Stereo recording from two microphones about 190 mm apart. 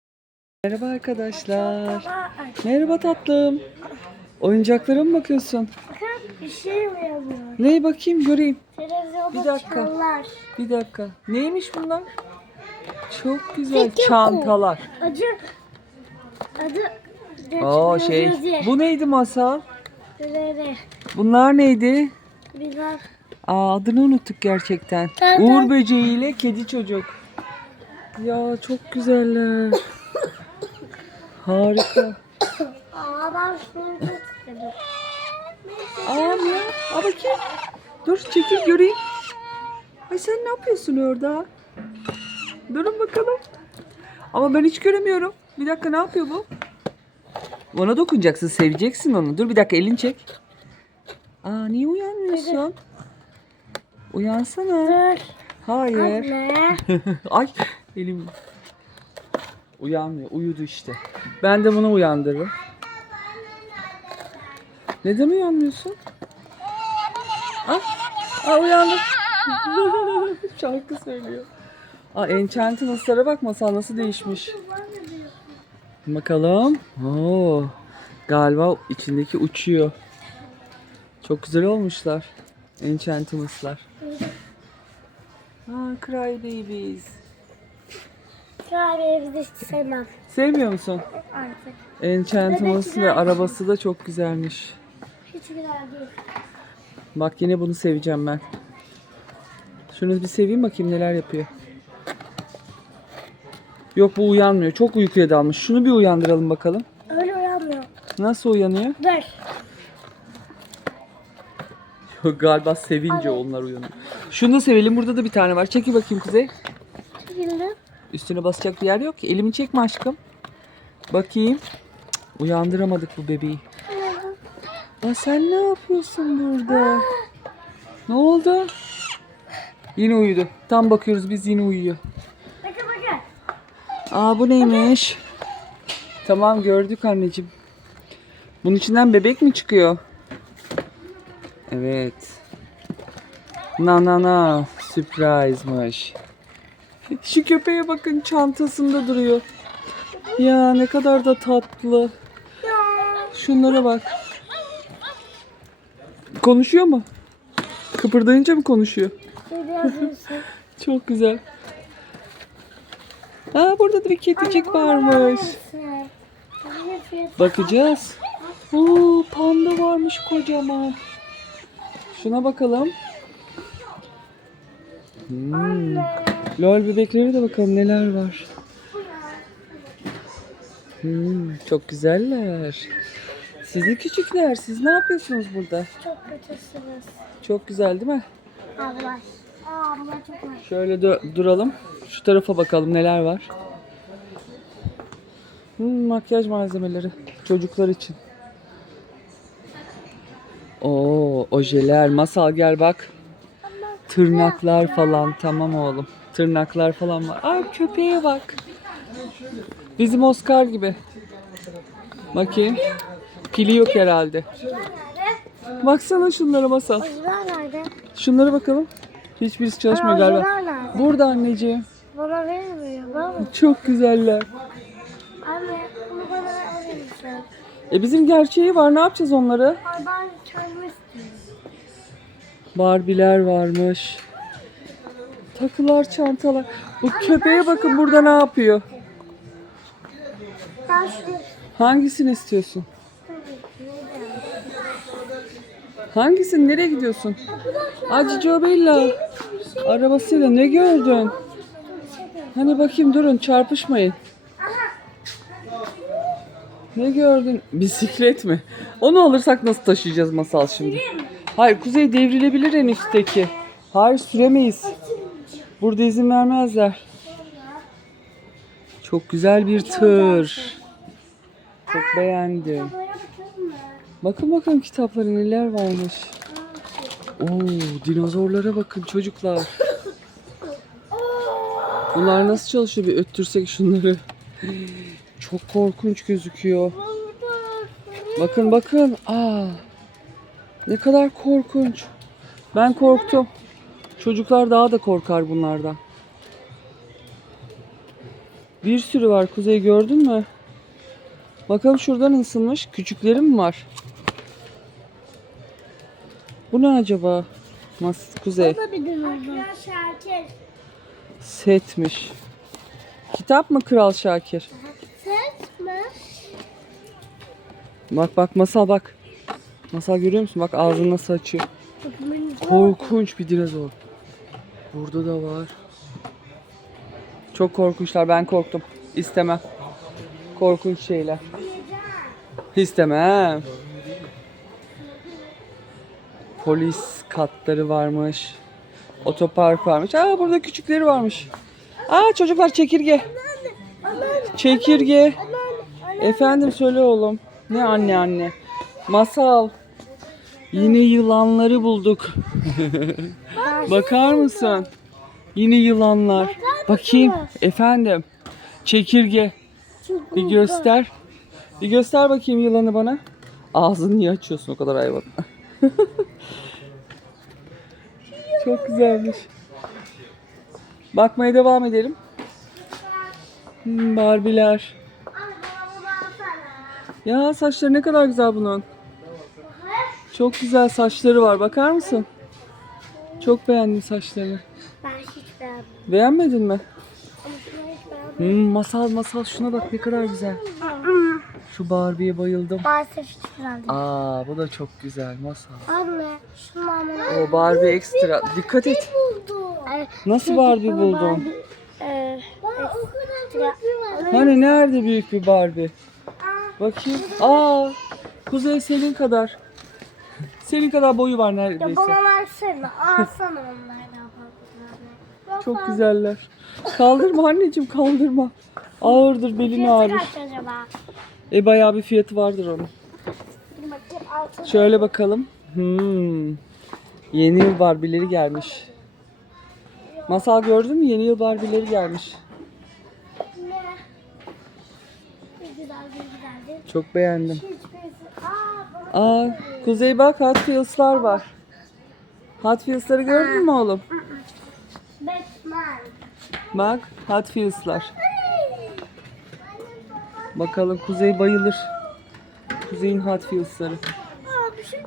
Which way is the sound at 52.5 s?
75° left (ahead or behind).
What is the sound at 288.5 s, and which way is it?
Speech, 10° right (ahead or behind).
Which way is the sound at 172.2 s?
25° left (ahead or behind).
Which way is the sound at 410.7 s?
30° left (ahead or behind).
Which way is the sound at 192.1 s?
30° left (ahead or behind).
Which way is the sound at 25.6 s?
20° left (ahead or behind).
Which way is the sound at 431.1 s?
25° left (ahead or behind).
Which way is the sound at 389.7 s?
15° left (ahead or behind).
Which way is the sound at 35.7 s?
20° left (ahead or behind).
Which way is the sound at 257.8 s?
25° left (ahead or behind).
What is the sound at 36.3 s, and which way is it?
Speech, 20° left (ahead or behind).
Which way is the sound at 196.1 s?
15° left (ahead or behind).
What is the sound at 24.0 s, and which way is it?
Speech, 5° left (ahead or behind).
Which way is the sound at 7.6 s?
Centre (ahead or behind).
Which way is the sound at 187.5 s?
20° left (ahead or behind).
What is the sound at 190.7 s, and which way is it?
Speech, 55° left (ahead or behind).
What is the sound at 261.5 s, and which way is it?
Speech, centre (ahead or behind).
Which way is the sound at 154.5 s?
65° left (ahead or behind).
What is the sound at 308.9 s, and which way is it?
A woman's voice, 40° left (ahead or behind).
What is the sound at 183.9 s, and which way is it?
Speech, 30° left (ahead or behind).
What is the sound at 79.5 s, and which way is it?
Speech, 30° left (ahead or behind).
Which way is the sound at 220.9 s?
20° left (ahead or behind).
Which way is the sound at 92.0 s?
20° left (ahead or behind).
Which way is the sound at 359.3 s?
30° left (ahead or behind).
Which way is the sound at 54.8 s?
60° left (ahead or behind).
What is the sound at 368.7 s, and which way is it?
A child's voice, 15° left (ahead or behind).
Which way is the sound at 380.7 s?
20° left (ahead or behind).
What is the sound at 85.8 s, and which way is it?
A woman's voice, 15° left (ahead or behind).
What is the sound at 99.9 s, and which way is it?
Speech, 15° left (ahead or behind).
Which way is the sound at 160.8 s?
35° left (ahead or behind).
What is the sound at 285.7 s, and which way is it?
Speech, centre (ahead or behind).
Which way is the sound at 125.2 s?
15° left (ahead or behind).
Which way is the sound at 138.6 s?
25° left (ahead or behind).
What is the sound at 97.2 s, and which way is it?
Speech, 15° left (ahead or behind).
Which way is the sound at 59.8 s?
20° left (ahead or behind).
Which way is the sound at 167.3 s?
25° left (ahead or behind).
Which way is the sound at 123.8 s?
65° left (ahead or behind).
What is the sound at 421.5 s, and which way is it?
Speech, 35° left (ahead or behind).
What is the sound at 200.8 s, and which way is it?
Speech, 25° left (ahead or behind).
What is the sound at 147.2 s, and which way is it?
Speech, 20° left (ahead or behind).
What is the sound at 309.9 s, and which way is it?
A woman's voice, 50° left (ahead or behind).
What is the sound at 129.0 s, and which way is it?
Music, 45° left (ahead or behind).